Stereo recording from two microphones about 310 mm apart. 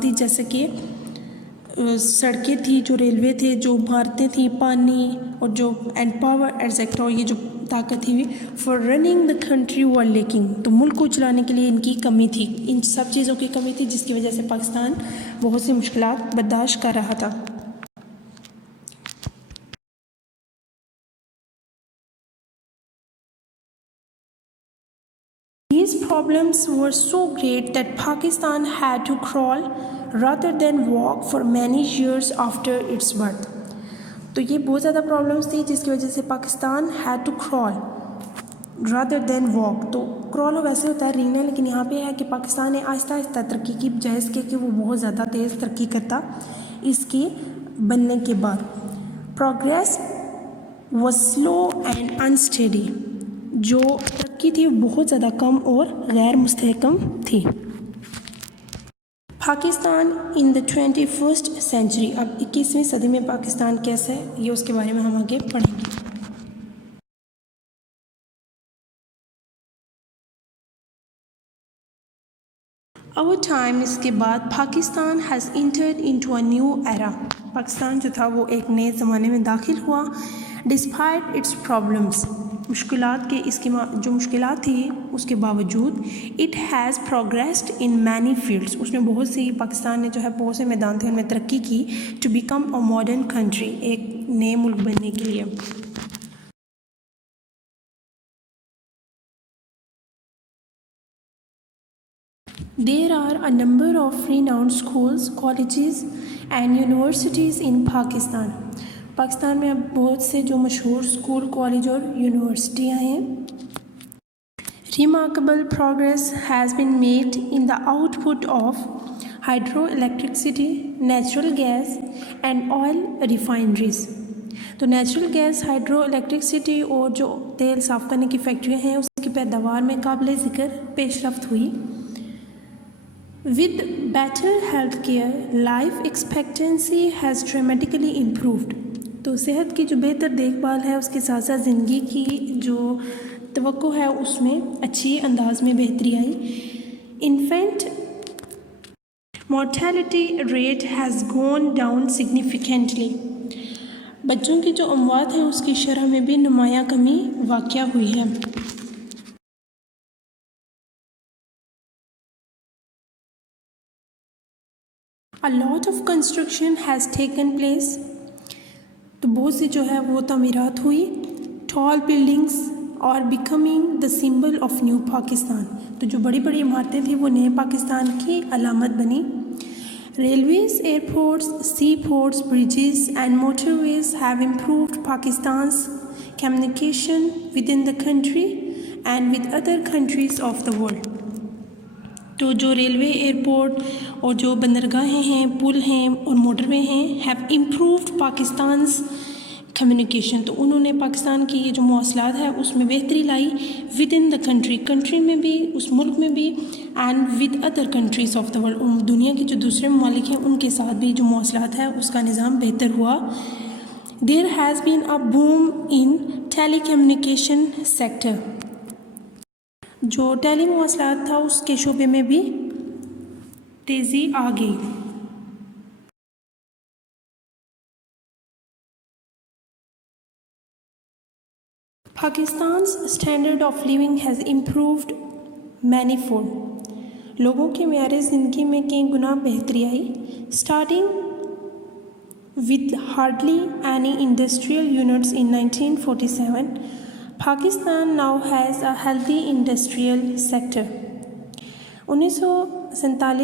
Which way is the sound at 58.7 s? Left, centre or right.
Right.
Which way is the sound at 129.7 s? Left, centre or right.
Centre.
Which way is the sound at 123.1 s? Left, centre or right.
Centre.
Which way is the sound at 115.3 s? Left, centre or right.
Right.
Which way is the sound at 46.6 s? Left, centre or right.
Centre.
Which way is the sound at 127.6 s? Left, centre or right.
Right.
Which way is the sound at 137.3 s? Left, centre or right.
Centre.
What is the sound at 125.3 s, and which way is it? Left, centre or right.
A woman's voice, right.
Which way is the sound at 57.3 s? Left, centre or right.
Left.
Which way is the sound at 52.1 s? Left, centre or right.
Left.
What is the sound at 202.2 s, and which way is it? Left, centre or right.
A woman's voice, centre.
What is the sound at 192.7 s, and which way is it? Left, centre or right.
A man's voice, left.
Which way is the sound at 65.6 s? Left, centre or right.
Right.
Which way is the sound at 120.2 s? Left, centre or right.
Centre.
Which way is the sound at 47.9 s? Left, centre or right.
Centre.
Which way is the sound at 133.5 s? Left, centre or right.
Centre.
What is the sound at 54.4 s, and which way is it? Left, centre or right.
A woman's voice, left.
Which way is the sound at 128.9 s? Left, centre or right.
Centre.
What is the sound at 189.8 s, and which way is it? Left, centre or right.
A woman's voice, centre.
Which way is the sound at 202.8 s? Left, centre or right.
Left.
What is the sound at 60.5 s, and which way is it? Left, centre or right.
A woman's voice, left.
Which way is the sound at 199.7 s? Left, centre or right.
Left.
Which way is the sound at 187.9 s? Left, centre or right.
Centre.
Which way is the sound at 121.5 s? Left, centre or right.
Right.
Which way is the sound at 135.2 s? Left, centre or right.
Right.